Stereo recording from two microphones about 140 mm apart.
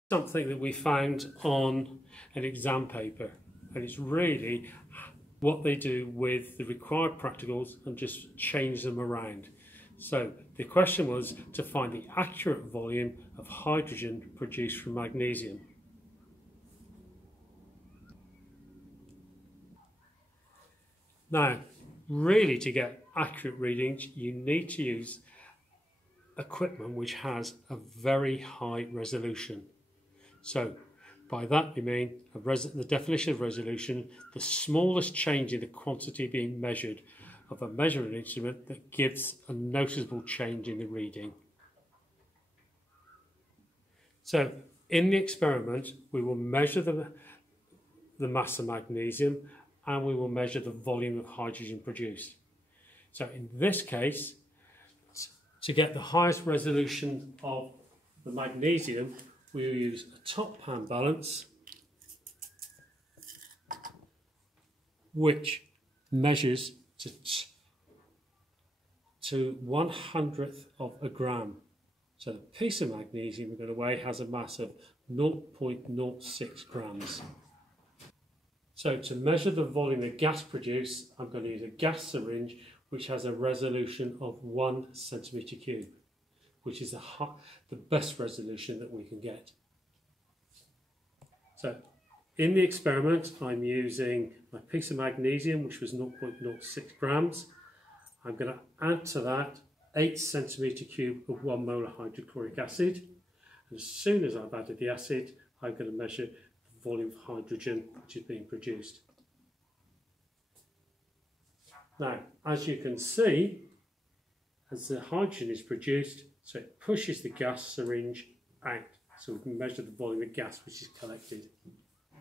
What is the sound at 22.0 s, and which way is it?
Speech, 5° left (ahead or behind).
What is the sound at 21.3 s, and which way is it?
Speech, 15° left (ahead or behind).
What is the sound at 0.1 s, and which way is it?
A man's voice, 15° left (ahead or behind).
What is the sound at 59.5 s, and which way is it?
Speech, 40° right (ahead or behind).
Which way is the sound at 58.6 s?
60° right (ahead or behind).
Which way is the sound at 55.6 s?
35° left (ahead or behind).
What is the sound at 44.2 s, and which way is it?
Speech, centre (ahead or behind).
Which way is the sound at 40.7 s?
5° left (ahead or behind).